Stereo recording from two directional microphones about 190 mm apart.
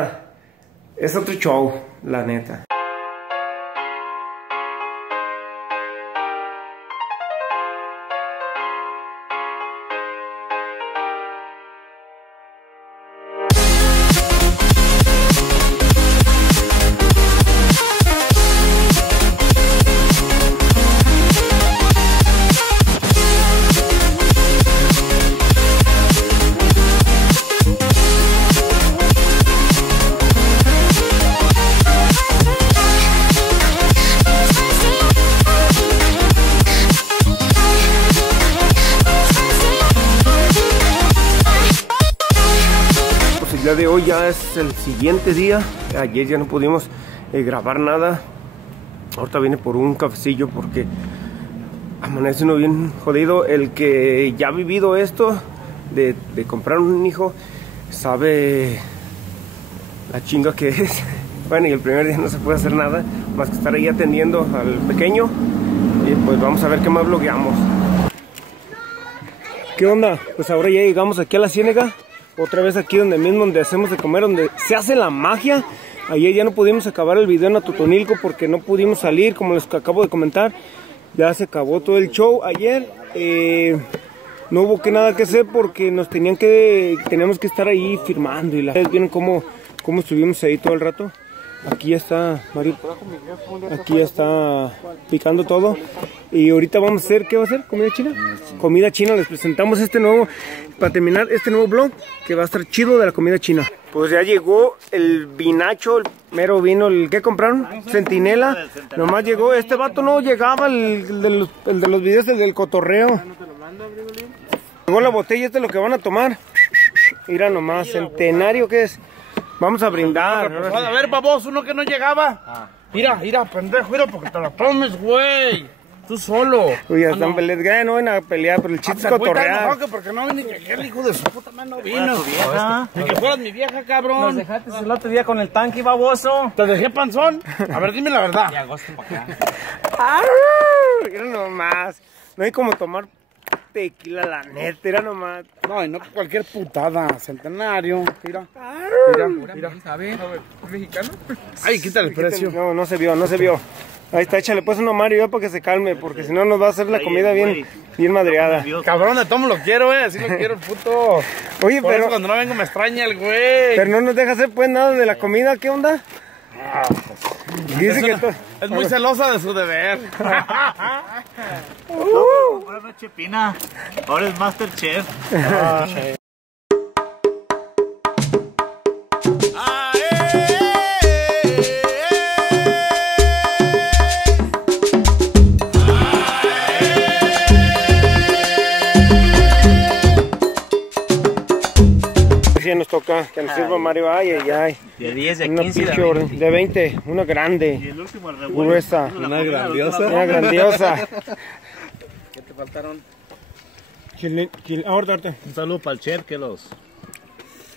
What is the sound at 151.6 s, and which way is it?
Speech, 45° right (ahead or behind).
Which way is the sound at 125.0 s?
35° right (ahead or behind).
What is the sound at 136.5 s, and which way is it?
Speech, 25° right (ahead or behind).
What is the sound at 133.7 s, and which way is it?
Speech, 40° right (ahead or behind).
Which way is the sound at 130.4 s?
35° right (ahead or behind).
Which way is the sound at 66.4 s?
15° right (ahead or behind).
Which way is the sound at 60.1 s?
15° right (ahead or behind).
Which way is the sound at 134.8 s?
10° left (ahead or behind).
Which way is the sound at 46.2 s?
15° right (ahead or behind).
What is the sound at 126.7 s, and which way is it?
Speech, 5° right (ahead or behind).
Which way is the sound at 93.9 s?
25° left (ahead or behind).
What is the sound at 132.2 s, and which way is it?
Speech, 10° right (ahead or behind).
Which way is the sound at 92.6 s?
15° left (ahead or behind).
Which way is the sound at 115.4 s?
Centre (ahead or behind).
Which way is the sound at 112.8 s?
45° left (ahead or behind).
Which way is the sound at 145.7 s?
15° right (ahead or behind).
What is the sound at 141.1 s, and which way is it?
Speech, 5° right (ahead or behind).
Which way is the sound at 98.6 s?
10° left (ahead or behind).